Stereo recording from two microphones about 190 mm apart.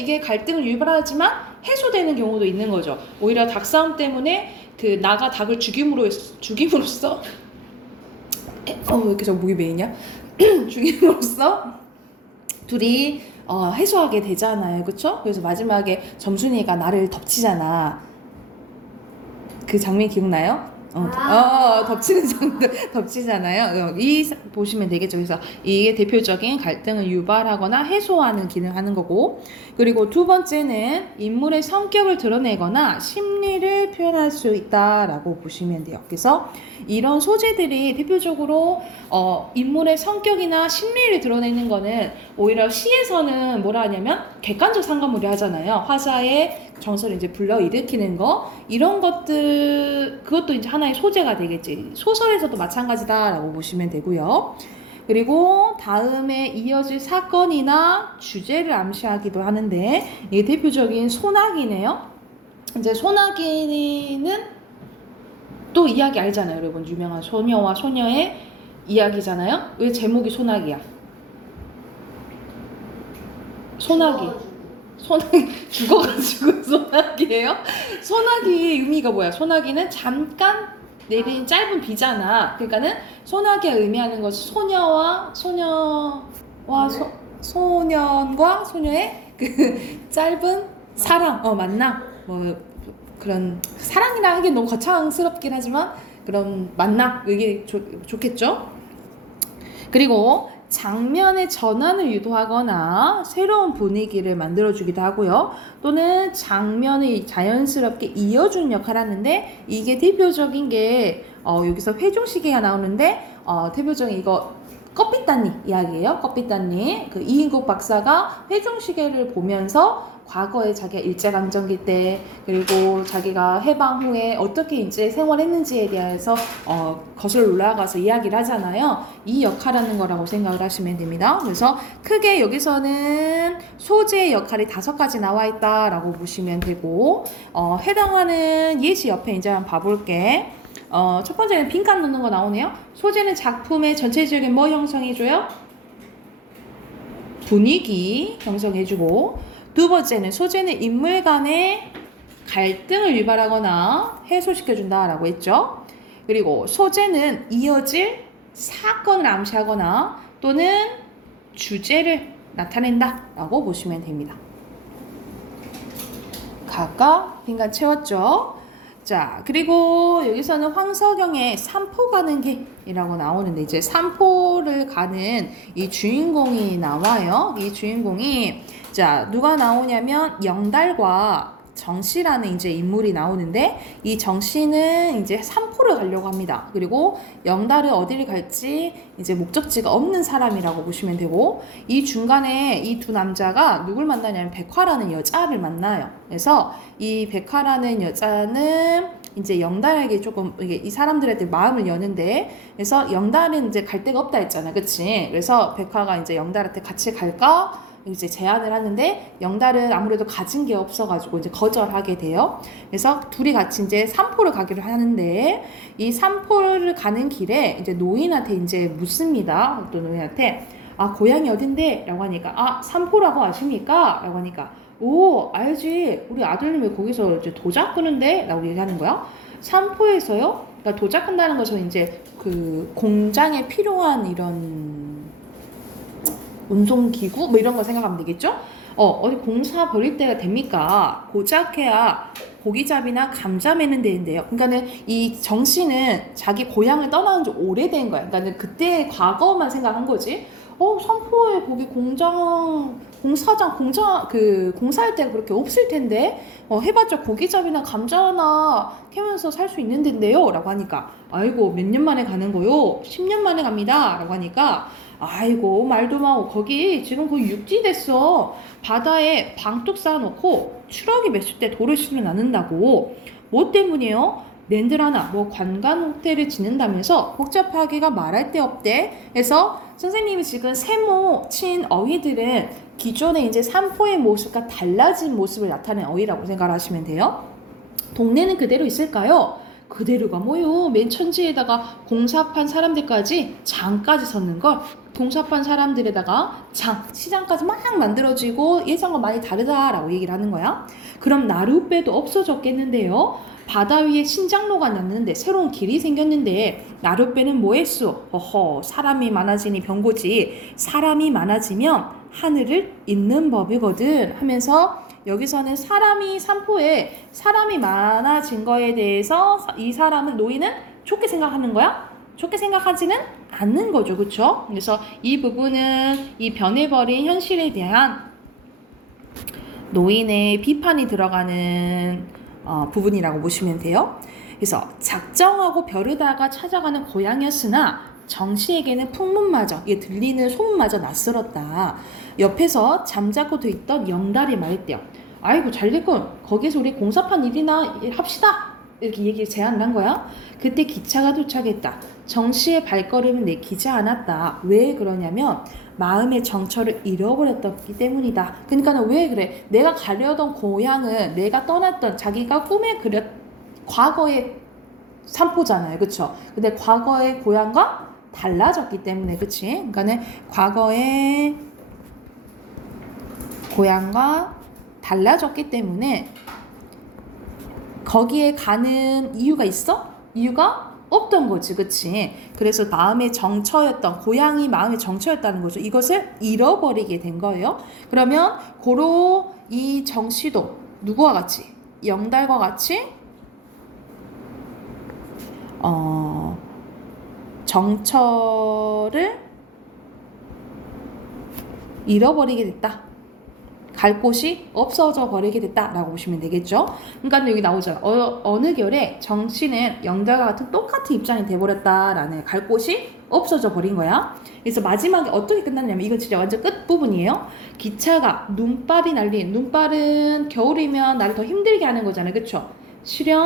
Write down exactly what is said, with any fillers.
이게 갈등을 유발하지만 해소되는 경우도 있는 거죠. 오히려 닭싸움 때문에 그 나가 닭을 죽임으로, 죽임으로써 어, 왜 이렇게 저 목이 메이냐? 죽임으로써 둘이 어, 해소하게 되잖아요. 그쵸? 그래서 마지막에 점순이가 나를 덮치잖아. 그 장면 기억나요? 어, 아~ 어, 덮치는 장면, 덮치잖아요. 이, 보시면 되겠죠. 그래서 이게 대표적인 갈등을 유발하거나 해소하는 기능을 하는 거고. 그리고 두 번째는 인물의 성격을 드러내거나 심리를 표현할 수 있다라고 보시면 돼요. 그래서 이런 소재들이 대표적으로, 어, 인물의 성격이나 심리를 드러내는 거는 오히려 시에서는 뭐라 하냐면 객관적 상관물이 하잖아요. 화자의 정서를 이제 불러일으키는 거, 이런 것들, 그것도 이제 하나의 소재가 되겠지. 소설에서도 마찬가지다라고 보시면 되고요. 그리고 다음에 이어질 사건이나 주제를 암시하기도 하는데, 이게 대표적인 소나기네요. 이제 소나기는 또 이야기 알잖아요, 여러분. 유명한 소녀와 소녀의 이야기잖아요. 왜 제목이 소나기야? 소나기. 소나기 죽어가지고 소나기예요? 소나기의 의미가 뭐야? 소나기는 잠깐 내린 짧은 비잖아. 그러니까는 소나기가 의미하는 것이 소녀와 소녀와 소, 소년과 소녀의 그 짧은 사랑, 어 만남, 뭐 그런 사랑이라 하기엔 너무 거창스럽긴 하지만 그런 만남, 이게 좋, 좋겠죠? 그리고 장면의 전환을 유도하거나 새로운 분위기를 만들어주기도 하고요. 또는 장면을 자연스럽게 이어주는 역할을 하는데, 이게 대표적인 게 어, 여기서 회중시계가 나오는데 어, 대표적인 이거 껍빗단니 이야기예요. 껍빗단니. 그 이인국 박사가 회중시계를 보면서 과거에 자기가 일제강점기 때, 그리고 자기가 해방 후에 어떻게 이제 생활했는지에 대해서 어, 거슬러 올라가서 이야기를 하잖아요. 이 역할하는 거라고 생각을 하시면 됩니다. 그래서 크게 여기서는 소재의 역할이 다섯 가지 나와 있다라고 보시면 되고, 어, 해당하는 예시 옆에 이제 한번 봐볼게. 어, 첫 번째는 빈칸 넣는 거 나오네요. 소재는 작품의 전체적인 뭐 형성해줘요? 분위기 형성해주고, 두 번째는 소재는 인물 간의 갈등을 유발하거나 해소시켜준다라고 했죠. 그리고 소재는 이어질 사건을 암시하거나 또는 주제를 나타낸다라고 보시면 됩니다. 각각 빈칸 채웠죠. 자, 그리고 여기서는 황석영의 삼포 가는 길이라고 나오는데, 이제 삼포를 가는 이 주인공이 나와요. 이 주인공이, 자, 누가 나오냐면 영달과 정씨라는 이제 인물이 나오는데, 이 정씨는 이제 삼포를 가려고 합니다. 그리고 영달은 어디를 갈지 이제 목적지가 없는 사람이라고 보시면 되고, 이 중간에 이 두 남자가 누굴 만나냐면 백화라는 여자를 만나요. 그래서 이 백화라는 여자는 이제 영달에게 조금 이게 이 사람들한테 마음을 여는데, 그래서 영달은 이제 갈 데가 없다 했잖아, 그치? 그래서 백화가 이제 영달한테 같이 갈까? 이제 제안을 하는데, 영달은 아무래도 가진 게 없어가지고 이제 거절하게 돼요. 그래서 둘이 같이 이제 삼포를 가기로 하는데, 이 삼포를 가는 길에 이제 노인한테 이제 묻습니다. 또 노인한테, 아, 고향이 어딘데? 라고 하니까, 아, 삼포라고 아십니까? 라고 하니까, 오, 알지. 우리 아들님이 거기서 이제 도장 끄는데? 라고 얘기하는 거야. 삼포에서요? 그러니까 도착한다는 것은 이제 그 공장에 필요한 이런 운송기구 뭐 이런 거 생각하면 되겠죠? 어, 어디 공사 벌일 때가 됩니까? 고작해야 고기잡이나 감자 매는 데인데요. 그러니까는 이 정씨는 자기 고향을 떠나는 지 오래된 거야. 그러니까는 그때의 과거만 생각한 거지. 어, 삼포에 거기 공장, 공사장, 공장, 그, 공사할 때가 그렇게 없을 텐데, 어, 해봤자 고기잡이나 감자나 캐면서 살 수 있는 데인데요? 라고 하니까, 아이고, 몇 년 만에 가는 거요? 십 년 만에 갑니다. 라고 하니까, 아이고, 말도 마. 거기 지금 거의 육지 됐어. 바다에 방뚝 쌓아놓고 추락이 맺을 때 돌을 실으면 않는다고. 뭐 때문이에요? 랜들 하나, 뭐 관광 호텔을 짓는다면서 복잡하게가 말할 데 없대. 그래서 선생님이 지금 세모 친 어휘들은 기존의 이제 삼포의 모습과 달라진 모습을 나타낸 어휘라고 생각을 하시면 돼요. 동네는 그대로 있을까요? 그대로가 뭐요? 맨 천지에다가 공사판 사람들까지 장까지 섰는 걸 공사판 사람들에다가 장, 시장까지 막 만들어지고 예전과 많이 다르다라고 얘기를 하는 거야. 그럼 나룻배도 없어졌겠는데요. 바다 위에 신장로가 났는데 새로운 길이 생겼는데 나룻배는 뭐 했소? 허허, 사람이 많아지니 병고지. 사람이 많아지면 하늘을 잇는 법이거든 하면서 여기서는 사람이 삼포에 사람이 많아진 거에 대해서 이 사람은 노인은 좋게 생각하는 거야? 좋게 생각하지는 않는 거죠. 그쵸? 그래서 이 부분은 이 변해버린 현실에 대한 노인의 비판이 들어가는 어, 부분이라고 보시면 돼요. 그래서 작정하고 벼르다가 찾아가는 고향이었으나 정씨에게는 풍문마저, 이게 들리는 소문마저 낯설었다. 옆에서 잠자고 있던 영달이 말했대요. 아이고 잘됐군. 거기서 우리 공사판 일이나 합시다. 이렇게 얘기 제안을 한 거야. 그때 기차가 도착했다. 정씨의 발걸음은 내키지 않았다. 왜 그러냐면 마음의 정처를 잃어버렸기 때문이다. 그러니까 왜 그래? 내가 가려던 고향은 내가 떠났던 자기가 꿈에 그렸 과거의 삼포잖아요. 그쵸? 근데 과거의 고향과 달라졌기 때문에, 그치? 그러니까는 과거의 고향과 달라졌기 때문에 거기에 가는 이유가 있어? 이유가 없던 거지, 그치? 그래서 마음의 정처였던, 고향이 마음의 정처였다는 거죠. 이것을 잃어버리게 된 거예요. 그러면 고로 이 정씨도 누구와 같이? 영달과 같이 어, 정처를 잃어버리게 됐다. 갈 곳이 없어져 버리게 됐다라고 보시면 되겠죠. 그러니까 여기 나오죠. 어, 어느 결에 정씨는 영달과 같은 똑같은 입장이 돼버렸다라는, 갈 곳이 없어져 버린 거야. 그래서 마지막에 어떻게 끝났냐면 이건 진짜 완전 끝 부분이에요. 기차가 눈발이 날린, 눈발은 겨울이면 나를 더 힘들게 하는 거잖아요. 그쵸? 실현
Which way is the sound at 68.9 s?
40° right (ahead or behind).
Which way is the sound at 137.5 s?
55° right (ahead or behind).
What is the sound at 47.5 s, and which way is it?
A woman's voice, 30° right (ahead or behind).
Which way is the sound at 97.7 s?
35° right (ahead or behind).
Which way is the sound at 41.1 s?
45° right (ahead or behind).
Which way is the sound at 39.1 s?
20° right (ahead or behind).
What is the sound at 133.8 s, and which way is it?
A woman's voice, 25° right (ahead or behind).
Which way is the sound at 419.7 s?
25° right (ahead or behind).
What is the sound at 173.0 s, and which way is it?
A woman's voice, 40° right (ahead or behind).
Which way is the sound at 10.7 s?
25° right (ahead or behind).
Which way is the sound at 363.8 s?
20° right (ahead or behind).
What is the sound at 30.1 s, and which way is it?
A woman's voice, 30° right (ahead or behind).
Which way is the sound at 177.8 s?
60° right (ahead or behind).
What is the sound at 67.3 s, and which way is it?
A woman's voice, 30° right (ahead or behind).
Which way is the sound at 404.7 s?
25° right (ahead or behind).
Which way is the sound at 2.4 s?
45° right (ahead or behind).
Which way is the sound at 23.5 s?
30° right (ahead or behind).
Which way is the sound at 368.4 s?
25° right (ahead or behind).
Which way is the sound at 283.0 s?
25° right (ahead or behind).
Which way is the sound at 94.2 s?
25° right (ahead or behind).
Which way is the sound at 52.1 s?
25° right (ahead or behind).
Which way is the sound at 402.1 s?
30° right (ahead or behind).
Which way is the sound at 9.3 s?
35° right (ahead or behind).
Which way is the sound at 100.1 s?
35° right (ahead or behind).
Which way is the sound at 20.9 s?
25° right (ahead or behind).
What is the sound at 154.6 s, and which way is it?
A woman's voice, 35° right (ahead or behind).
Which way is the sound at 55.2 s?
25° right (ahead or behind).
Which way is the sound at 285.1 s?
20° right (ahead or behind).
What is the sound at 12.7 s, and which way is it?
Speech, 25° right (ahead or behind).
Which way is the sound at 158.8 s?
25° right (ahead or behind).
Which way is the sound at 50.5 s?
45° right (ahead or behind).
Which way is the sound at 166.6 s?
20° right (ahead or behind).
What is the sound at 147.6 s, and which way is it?
A woman's voice, 25° right (ahead or behind).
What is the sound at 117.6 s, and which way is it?
Speech, 20° right (ahead or behind).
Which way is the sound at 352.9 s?
25° right (ahead or behind).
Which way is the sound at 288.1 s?
25° right (ahead or behind).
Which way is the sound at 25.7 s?
20° right (ahead or behind).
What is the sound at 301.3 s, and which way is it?
A woman's voice, 30° right (ahead or behind).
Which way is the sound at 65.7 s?
45° right (ahead or behind).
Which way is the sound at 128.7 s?
25° right (ahead or behind).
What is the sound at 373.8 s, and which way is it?
A woman's voice, 30° right (ahead or behind).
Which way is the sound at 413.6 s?
30° right (ahead or behind).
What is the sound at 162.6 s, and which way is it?
A woman's voice, 25° right (ahead or behind).